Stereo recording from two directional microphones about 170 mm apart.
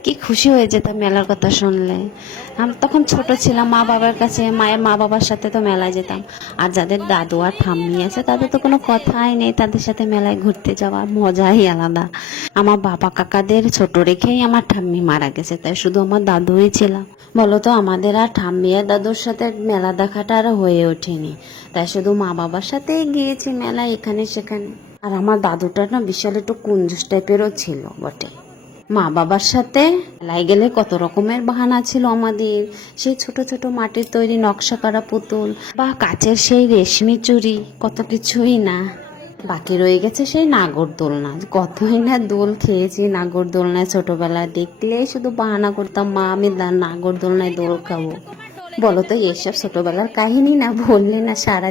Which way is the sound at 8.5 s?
45° left (ahead or behind).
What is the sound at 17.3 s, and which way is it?
A woman's voice, 30° left (ahead or behind).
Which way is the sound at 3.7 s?
45° left (ahead or behind).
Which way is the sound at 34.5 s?
25° left (ahead or behind).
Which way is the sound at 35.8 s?
45° left (ahead or behind).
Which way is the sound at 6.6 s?
40° left (ahead or behind).